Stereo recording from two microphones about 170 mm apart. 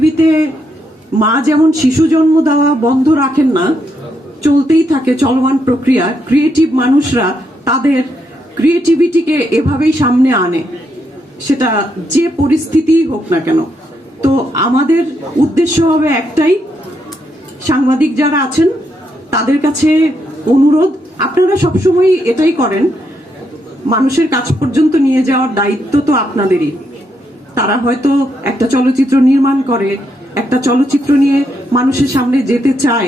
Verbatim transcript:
পৃথিবীতে মা যেমন শিশু জন্ম দেওয়া বন্ধ রাখেন না, চলতেই থাকে চলমান প্রক্রিয়া। ক্রিয়েটিভ মানুষরা তাদের ক্রিয়েটিভিটিকে এভাবেই সামনে আনে, সেটা যে পরিস্থিতিই হোক না কেন। তো আমাদের উদ্দেশ্য হবে একটাই, সাংবাদিক যারা আছেন তাদের কাছে অনুরোধ, আপনারা সবসময় এটাই করেন, মানুষের কাছ পর্যন্ত নিয়ে যাওয়ার দায়িত্ব তো আপনাদেরই। তারা হয়তো একটা চলচ্চিত্র নির্মাণ করে, একটা চলচ্চিত্র নিয়ে মানুষের সামনে যেতে চায়,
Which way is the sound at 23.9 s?
20° right (ahead or behind).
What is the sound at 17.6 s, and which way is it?
Speech, 15° right (ahead or behind).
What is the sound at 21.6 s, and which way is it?
Speech, 20° right (ahead or behind).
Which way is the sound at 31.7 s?
15° right (ahead or behind).